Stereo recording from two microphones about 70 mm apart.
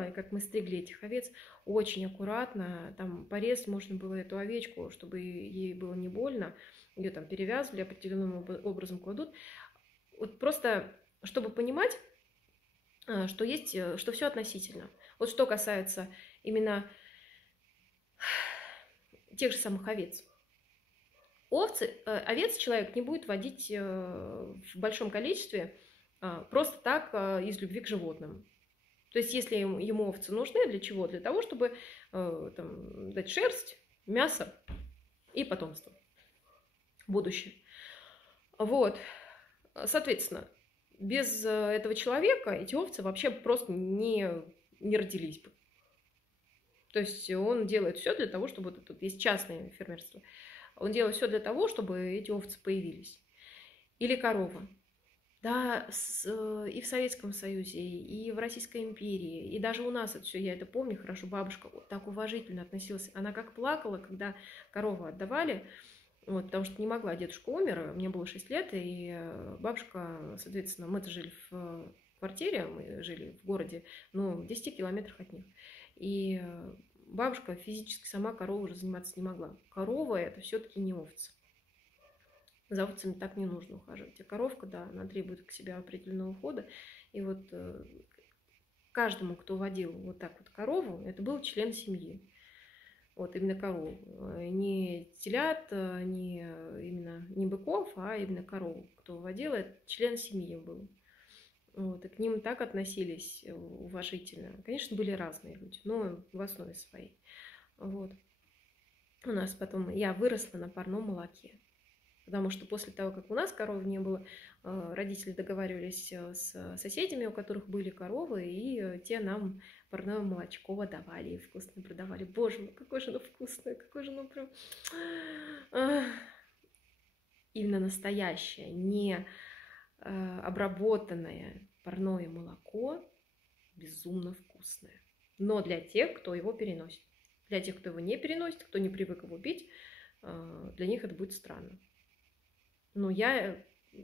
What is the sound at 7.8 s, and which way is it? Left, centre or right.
Speech, centre.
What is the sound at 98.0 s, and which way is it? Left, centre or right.
Speech, centre.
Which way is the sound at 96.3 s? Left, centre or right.
Centre.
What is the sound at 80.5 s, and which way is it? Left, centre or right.
Speech, centre.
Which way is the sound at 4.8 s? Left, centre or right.
Left.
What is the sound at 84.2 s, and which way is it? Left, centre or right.
Speech, centre.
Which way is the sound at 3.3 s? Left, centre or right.
Right.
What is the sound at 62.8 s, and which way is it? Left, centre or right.
Speech, right.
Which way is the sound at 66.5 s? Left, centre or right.
Right.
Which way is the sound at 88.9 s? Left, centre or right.
Right.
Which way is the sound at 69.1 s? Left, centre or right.
Centre.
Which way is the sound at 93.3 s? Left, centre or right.
Centre.